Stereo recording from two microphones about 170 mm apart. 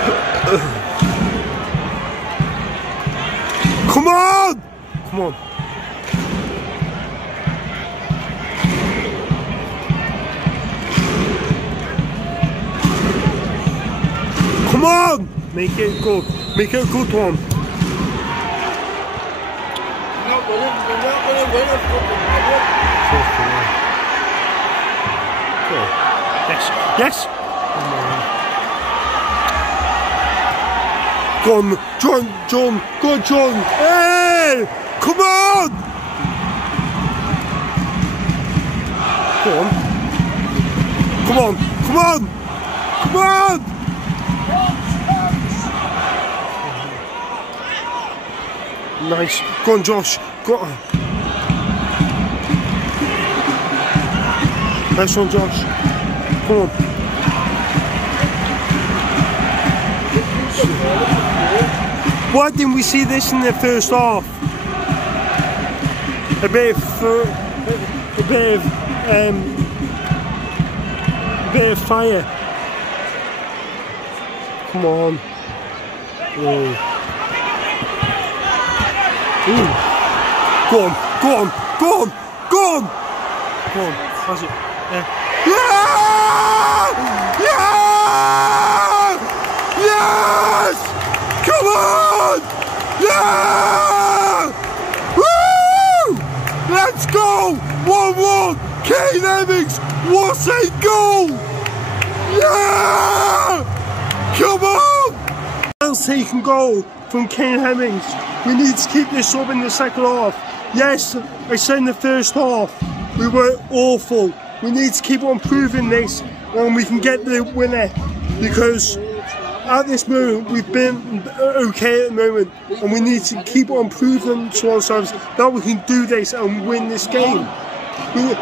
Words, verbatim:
Come on! Come on. Come on! Make it good. Make it a good one. Not winning, we're not going to win a fucking minute. Yes, yes! Go on, John, John, go on, John! Hey! Come on! Go on. Come on, come on! Come on! Nice. Go on, Josh. Go on. Nice one, Josh. Come on. Why didn't we see this in the first half? A bit of, uh, a bit of, um, a bit of fire. Come on. Oh. Ooh. Go on, go on, go on, go on! Go on, that's it. Yeah! Yeah! Yeah! Yes! Come on! Yeah! Woo! Let's go! one one! Kane Hemmings! What a goal! Yeah! Come on! Well taken goal from Kane Hemmings. We need to keep this up in the second half. Yes, I said in the first half, we were awful. We need to keep on improving this and we can get the winner. Because at this moment, we've been okay at the moment. And we need to keep on proving to ourselves that we can do this and win this game. We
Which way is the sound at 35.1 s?
10° left (ahead or behind).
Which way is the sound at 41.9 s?
20° left (ahead or behind).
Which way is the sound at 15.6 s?
5° left (ahead or behind).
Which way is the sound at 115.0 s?
5° left (ahead or behind).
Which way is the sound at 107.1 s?
10° left (ahead or behind).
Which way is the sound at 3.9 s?
15° left (ahead or behind).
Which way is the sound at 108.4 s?
25° left (ahead or behind).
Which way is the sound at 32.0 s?
25° left (ahead or behind).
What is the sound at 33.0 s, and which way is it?
Speech, 40° left (ahead or behind).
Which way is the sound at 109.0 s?
15° left (ahead or behind).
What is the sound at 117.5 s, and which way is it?
A woman's voice, 20° left (ahead or behind).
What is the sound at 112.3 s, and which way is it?
A woman's voice, 20° left (ahead or behind).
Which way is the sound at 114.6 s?
25° left (ahead or behind).